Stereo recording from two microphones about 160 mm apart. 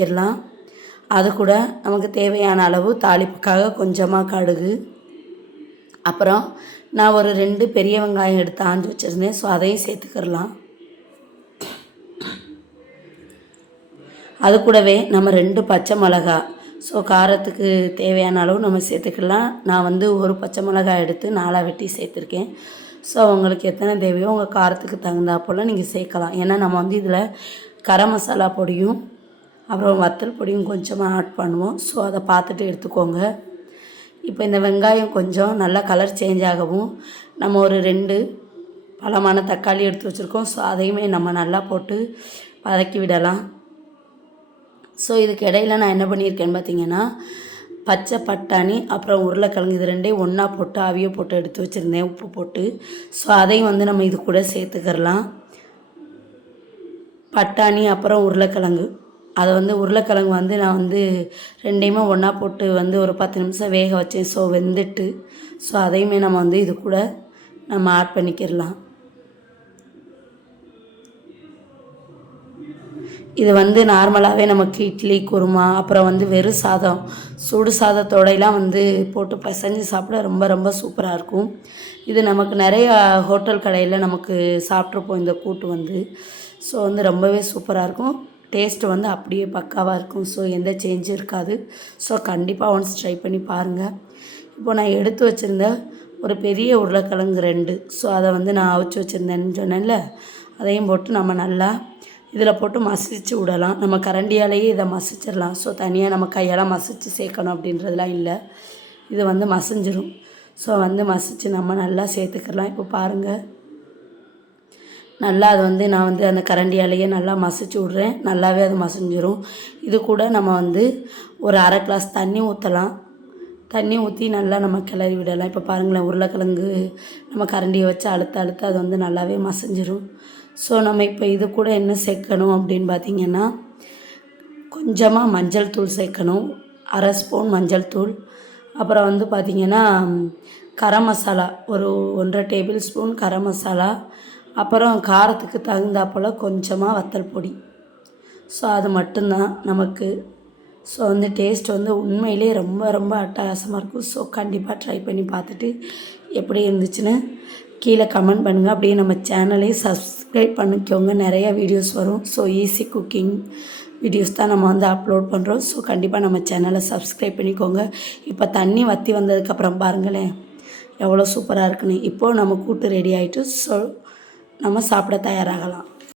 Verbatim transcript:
ஊற்றிடலாம். அது கூட நமக்கு தேவையான அளவு தாளிப்புக்காக கொஞ்சமாக கடுகு, அப்புறம் நான் ஒரு ரெண்டு பெரிய வெங்காயம் எடுத்து ஆஞ்சு வச்சுருந்தேன். ஸோ அதையும் சேர்த்துக்கிடலாம். அது கூடவே நம்ம ரெண்டு பச்சை மிளகா, ஸோ காரத்துக்கு தேவையான அளவு நம்ம சேர்த்துக்கலாம். நான் வந்து ஒரு பச்சை மிளகாய் எடுத்து நாலாக வெட்டி சேர்த்துருக்கேன். ஸோ உங்களுக்கு எத்தனை தேவையோ உங்கள் காரத்துக்கு தகுந்தா போல் நீங்கள் சேர்க்கலாம். ஏன்னா நம்ம வந்து இதில் கரம் மசாலா பொடியும் அப்புறம் வத்தல் பொடியும் கொஞ்சமாக ஆட் பண்ணுவோம். ஸோ அதை பார்த்துட்டு எடுத்துக்கோங்க. இப்போ இந்த வெங்காயம் கொஞ்சம் நல்லா கலர் சேஞ்ச் ஆகவும் நம்ம ஒரு ரெண்டு பழமான தக்காளி எடுத்து வச்சுருக்கோம். ஸோ அதையுமே நம்ம நல்லா போட்டு வதக்கி விடலாம். ஸோ இதுக்கு இடையில் நான் என்ன பண்ணியிருக்கேன்னு பார்த்தீங்கன்னா, பச்சை பட்டாணி அப்புறம் உருளைக்கிழங்கு இது ரெண்டையும் ஒன்றா போட்டு அவிய போட்டு எடுத்து வச்சுருந்தேன் உப்பு போட்டு. ஸோ அதையும் வந்து நம்ம இது கூட சேர்த்துக்கிறலாம். பட்டாணி அப்புறம் உருளைக்கிழங்கு, அதை வந்து உருளைக்கிழங்கு வந்து நான் வந்து ரெண்டையுமே ஒன்றா போட்டு வந்து ஒரு பத்து நிமிஷம் வேக வச்சேன். ஸோ வெந்துட்டு ஸோ அதையுமே நம்ம வந்து இது கூட நம்ம ஆட் பண்ணிக்கிடலாம். இது வந்து நார்மலாகவே நமக்கு இட்லி குருமா அப்புறம் வந்து வெறும் சாதம் சுடு சாதத்தோடையெல்லாம் வந்து போட்டு பிசைஞ்சு சாப்பிட ரொம்ப ரொம்ப சூப்பராக இருக்கும். இது நமக்கு நிறைய ஹோட்டல் கடையில் நமக்கு சாப்பிட்ருப்போம் இந்த கூட்டு வந்து. ஸோ வந்து ரொம்பவே சூப்பராக இருக்கும். டேஸ்ட்டு வந்து அப்படியே பக்காவாக இருக்கும். ஸோ எந்த சேஞ்சும் இருக்காது. ஸோ கண்டிப்பாக ஒன்ஸ் ட்ரை பண்ணி பாருங்கள். இப்போ நான் எடுத்து வச்சுருந்த ஒரு பெரிய உருளைக்கிழங்கு ரெண்டு, ஸோ அதை வந்து நான் அவிச்சு வச்சுருந்தேன்னு சொன்னேன்ல, அதையும் போட்டு நம்ம நல்லா இதில் போட்டு மசிச்சு விடலாம். நம்ம கரண்டியாலேயே இதை மசிச்சிடலாம். ஸோ தனியாக நம்ம கையெல்லாம் மசிச்சு சேர்க்கணும் அப்படின்றதுலாம் இல்லை, இது வந்து மசிஞ்சிடும். ஸோ வந்து மசிச்சு நம்ம நல்லா சேர்த்துக்கலாம். இப்போ பாருங்கள், நல்லா அது வந்து நான் வந்து அந்த கரண்டியாலேயே நல்லா மசிச்சு விட்றேன். நல்லாவே அது மசிஞ்சிடும். இது கூட நம்ம வந்து ஒரு அரை கிளாஸ் தண்ணி ஊற்றலாம். தண்ணி ஊற்றி நல்லா நம்ம கிளறி விடலாம். இப்போ பாருங்களேன், உருளைக்கிழங்கு நம்ம கரண்டியை வச்சு அழுத்த அழுத்த அது வந்து நல்லாவே மசிஞ்சிடும். ஸோ நம்ம இப்போ இது கூட என்ன சேர்க்கணும் அப்படின்னு பார்த்திங்கன்னா, கொஞ்சமாக மஞ்சள் தூள் சேர்க்கணும், அரை ஸ்பூன் மஞ்சள் தூள். அப்புறம் வந்து பார்த்திங்கன்னா கரம் மசாலா ஒரு ஒன்றரை டேபிள் ஸ்பூன் கரம் மசாலா. அப்புறம் காரத்துக்கு தகுந்தாப்போல் கொஞ்சமாக வத்தல் பொடி. ஸோ அது மட்டும்தான் நமக்கு. ஸோ வந்து டேஸ்ட் வந்து உண்மையிலே ரொம்ப ரொம்ப அட்டகாசமாக இருக்கும். ஸோ கண்டிப்பாக ட்ரை பண்ணி பார்த்துட்டு எப்படி இருந்துச்சுன்னு கீழே கமெண்ட் பண்ணுங்கள். அப்படியே நம்ம சேனலையும் சப்ஸ்கிரைப் பண்ணிக்கோங்க. நிறைய வீடியோஸ் வரும். ஸோ ஈஸி குக்கிங் வீடியோஸ் தான் நம்ம வந்து அப்லோட் பண்ணுறோம். ஸோ கண்டிப்பாக நம்ம சேனலை சப்ஸ்கிரைப் பண்ணிக்கோங்க. இப்போ தண்ணி வற்றி வந்ததுக்கப்புறம் பாருங்களேன் எவ்வளோ சூப்பராக இருக்குன்னு. இப்போது நம்ம கூட்டு ரெடி ஆகிட்டு ஸோ நம்ம சாப்பிட தயாராகலாம்.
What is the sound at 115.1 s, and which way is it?
A woman's voice, 30° right (ahead or behind).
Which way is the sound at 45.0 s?
30° right (ahead or behind).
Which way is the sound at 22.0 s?
30° right (ahead or behind).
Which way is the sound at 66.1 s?
25° right (ahead or behind).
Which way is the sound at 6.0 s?
30° right (ahead or behind).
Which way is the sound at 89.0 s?
35° right (ahead or behind).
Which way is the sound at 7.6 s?
35° right (ahead or behind).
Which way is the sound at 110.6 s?
30° right (ahead or behind).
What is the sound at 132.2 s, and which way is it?
A woman's voice, 30° right (ahead or behind).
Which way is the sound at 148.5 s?
30° right (ahead or behind).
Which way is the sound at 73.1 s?
35° right (ahead or behind).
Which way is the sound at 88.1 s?
35° right (ahead or behind).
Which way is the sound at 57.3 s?
35° right (ahead or behind).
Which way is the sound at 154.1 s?
35° right (ahead or behind).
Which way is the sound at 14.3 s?
35° right (ahead or behind).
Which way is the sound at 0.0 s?
30° right (ahead or behind).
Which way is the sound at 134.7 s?
35° right (ahead or behind).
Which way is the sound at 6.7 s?
35° right (ahead or behind).